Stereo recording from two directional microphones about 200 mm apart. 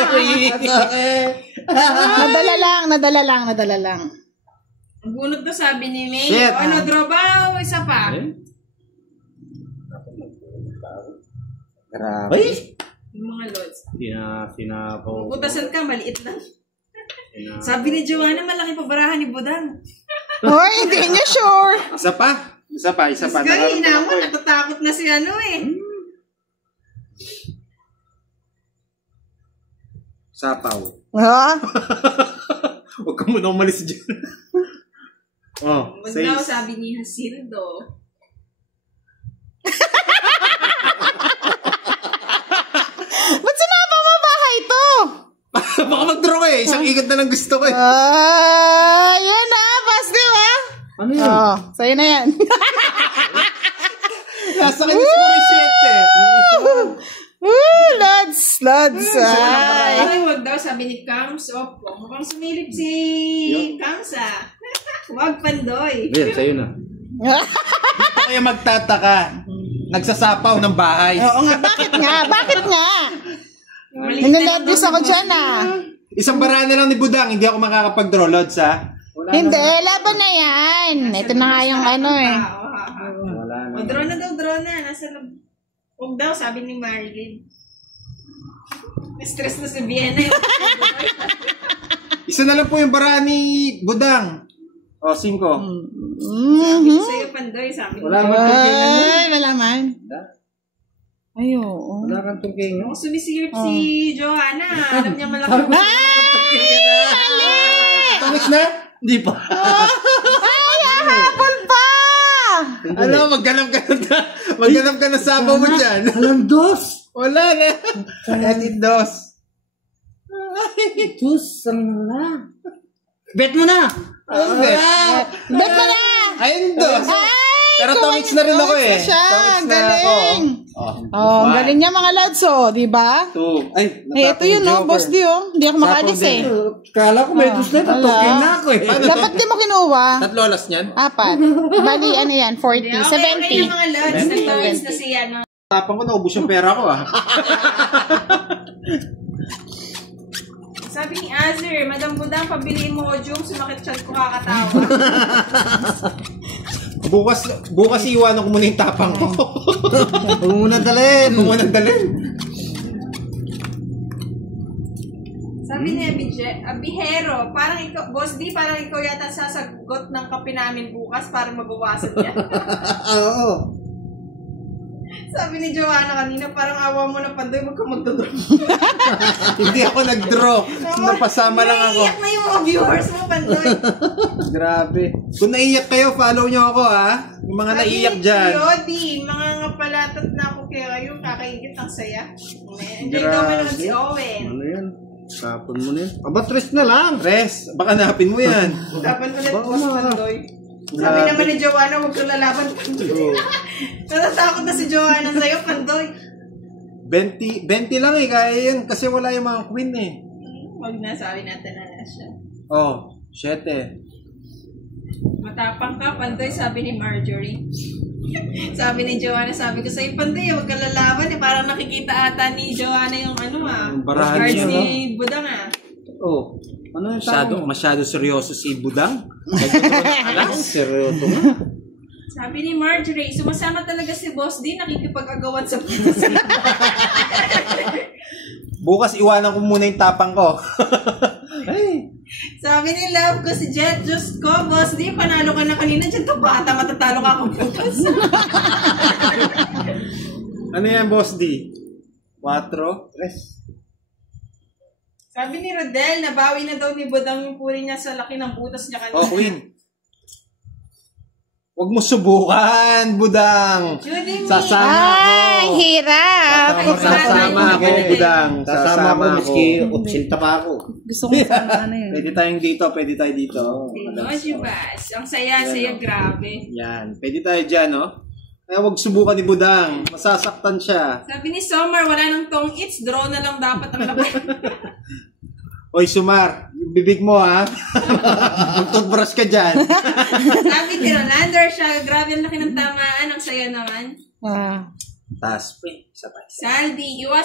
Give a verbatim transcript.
Nadala lang, nadala lang, nadala lang. Ang bunot na sabi ni May. Shit, ano, draw ba o isa pa? Grabe. Yung mga lods. Sina, sinapo. Putasan ka, maliit lang. Sina... Sabi ni Joanna, malaki pa barahan ni Budang. Hoy, hindi niya sure. Isa pa. Isa pa, isa pa. Kasi naman, natatakot na si ano eh. Hmm. Sapaw. Ha? Huwag ka muna umalis dyan. Oh, Magdaw, sabi ni Jacinto. Ba't sinapa mo bahay to? Baka mag-draw eh. Isang ikot na lang gusto ko eh. Ah, yan na. Positive ha? Ano yun? Oo, sa'yo na yan. Nasa kanya siguro shit eh. Woo, lads, lads. Ay, ay, wag daw, sabi ni Kams. Opo, mukhang sumilip si Kams ah. Wag Pandoy. Ayan, sa'yo na. Ito kaya magtataka. Nagsasapaw ng bahay. Oo nga, bakit nga? Bakit nga? Nananadis ako dyan ah. Isang bara na lang ni Budang, hindi ako makakapag-draw, Lods ah. Hindi, laban na yan. Ito na nga yung ano eh. Wala na. O, draw na daw, draw na. Nasa lab. Huwag daw, sabi ni Marilyn. Stress na si Vienna yung isa na lang po yung bara ni Budang. O, cinco. Mm-hmm. Sabi ni sa'yo, Pandoy, sabi ni wala man tungking ano? Ay, wala man. Ay, oo. Wala kang tungking. Oh, sumisigip oh. si Joanna. Alam niya malaki. Ay! Ali! Tapos na? Hindi pa. Ay, habol pa! Alam, magganap-ganap na. Magganap ka na sabaw mo dyan. Alam, dos. Wala na. Edit dos. Dos, sana. Bet mo na. Oh, bet. Bet mo na. Ayun, dos. Pero tomix na rin ako eh. Tomix na ako. Oh, galing niya mga lads oh, di ba? Two. Ay, ito yun no, boss di oh. Hindi ako makalis eh. Kala ko may dos na, tatukin na ako eh. Dapat di mo kinuha. Tatlo alas niyan? Apat. Bali, ano yan, forty, seventy. Okay, yung mga lads, nag-toys na siya. Tapang ko, naubos yung pera ko ah. Sabi ni Azir, Madam Budang, pabiliin mo ko, Jung, sumakit chat ko kakatawa. Bukas, bukas iwanan ko muna yung tapang ko. Huwag mo muna dalhin. Huwag mo muna dalhin. Sabi ni Abihero, parang ikaw, Boss D, parang ikaw yata sasagot ng kape namin bukas para mabawasan yan. Oo. Sabi ni Joanna kanina, parang awa mo na Pandoy, wag ka magdodraw. Hindi ako nag-draw. Napasama lang ako. Naiiyak na yung mga viewers mo, Pandoy. Grabe. Kung naiiyak kayo, follow nyo ako ha. Yung mga sabi naiiyak dyan. Yodi, mga ngapalatat na ako kaya kayo, kakaigit ang saya. Enjoy daw manood si Owen. Ano yan? Tapon mo na yan. Aba, rest na lang. Rest. Baka napin mo yan. Tapon ulit po sa Pandoy. Sabi naman ni Joanna, huwag kang lalaban, Pandoy. Natatakot na si Joanna sa'yo, Pandoy. twenty, twenty lang eh, kaya yun. Kasi wala yung mga queen eh. Huwag na, sabi natin na na siya. Oh, siyete. Matapang ka, Pandoy, sabi ni Marjorie. Sabi ni Joanna, sabi ko sa'yo, Pandoy, huwag kang lalaban eh. Parang nakikita ata ni Joanna yung ano ah. Barahan niya, no? Ni Budang ah. Oh. Ano masyado, masyado seryoso si Budang. Alas, seryoso nga. Sabi ni Marjorie, sumasama talaga si Boss D, nakikipag-agawan sa bukas. Bukas iwanan ko muna yung tapang ko. Ay. Sabi ni Love ko si Jet, just ko, Boss D, panalo ka na kanina, dyan ka bata, matatalo ka akong bukas. Ano yan, Boss D? Quatro? Tres? Sabi ni Rodel, nabawi na daw ni Budang yung puri niya sa laki ng butas niya kanina. Oh, Queen. Huwag mo subukan, Budang. Sasama ako. Ay, hirap. Sasama ako, Budang. Sasama ako, miski utsinta pa ako. Gusto ko sana na yun. Pwede tayong dito, pwede tayo dito. Dinoshibas. Ang saya-saya, grabe. Yan, pwede tayo dyan, no? Kaya huwag subukan ni Budang. Masasaktan siya. Sabi ni Somar, wala nang tong its. Draw na lang dapat ang laban. Oy, Sumar. Yung bibig mo, ha? Mag-toothbrush ka dyan. Sabi ni Rolander siya, grabe ang laki ng tamaan. Ang saya naman. Ah. Taas pa eh. Sabay. Saldi, iwas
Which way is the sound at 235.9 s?
35° right (ahead or behind).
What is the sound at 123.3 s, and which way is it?
A man's voice, 35° left (ahead or behind).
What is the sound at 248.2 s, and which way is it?
Speech, 30° right (ahead or behind).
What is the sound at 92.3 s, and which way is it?
Speech, 35° left (ahead or behind).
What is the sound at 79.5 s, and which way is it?
A child's voice, 20° right (ahead or behind).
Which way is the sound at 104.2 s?
40° left (ahead or behind).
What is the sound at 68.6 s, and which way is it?
Speech, 30° left (ahead or behind).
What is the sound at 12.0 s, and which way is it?
Speech, 30° left (ahead or behind).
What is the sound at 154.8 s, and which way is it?
Speech, 25° left (ahead or behind).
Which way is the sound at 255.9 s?
40° left (ahead or behind).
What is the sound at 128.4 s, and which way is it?
A man's voice, 30° left (ahead or behind).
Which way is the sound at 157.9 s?
35° left (ahead or behind).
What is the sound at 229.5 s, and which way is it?
Speech, 30° right (ahead or behind).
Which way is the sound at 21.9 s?
30° left (ahead or behind).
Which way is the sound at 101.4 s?
30° right (ahead or behind).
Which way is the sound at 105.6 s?
35° right (ahead or behind).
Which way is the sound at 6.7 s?
45° left (ahead or behind).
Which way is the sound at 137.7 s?
30° left (ahead or behind).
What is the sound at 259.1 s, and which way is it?
A man's voice, 25° left (ahead or behind).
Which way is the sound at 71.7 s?
30° left (ahead or behind).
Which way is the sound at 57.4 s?
25° right (ahead or behind).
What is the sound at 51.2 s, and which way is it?
Speech, 20° right (ahead or behind).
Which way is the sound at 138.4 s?
30° left (ahead or behind).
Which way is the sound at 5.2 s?
45° left (ahead or behind).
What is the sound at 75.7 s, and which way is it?
Speech, 30° left (ahead or behind).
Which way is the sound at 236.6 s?
30° left (ahead or behind).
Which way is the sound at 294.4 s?
30° right (ahead or behind).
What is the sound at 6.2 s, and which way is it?
Speech, 30° left (ahead or behind).